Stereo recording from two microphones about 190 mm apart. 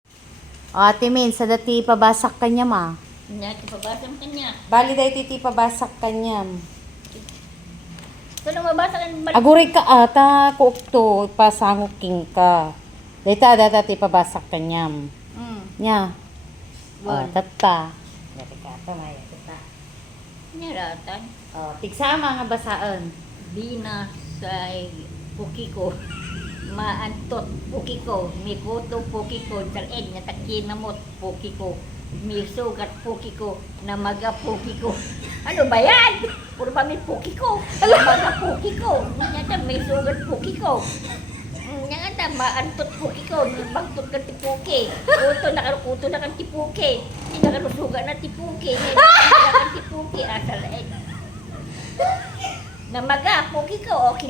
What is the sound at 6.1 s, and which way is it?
A woman's voice, 10° right (ahead or behind).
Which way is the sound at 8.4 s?
5° left (ahead or behind).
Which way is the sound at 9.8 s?
10° right (ahead or behind).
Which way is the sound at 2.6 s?
10° right (ahead or behind).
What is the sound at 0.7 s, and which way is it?
A woman's voice, 20° right (ahead or behind).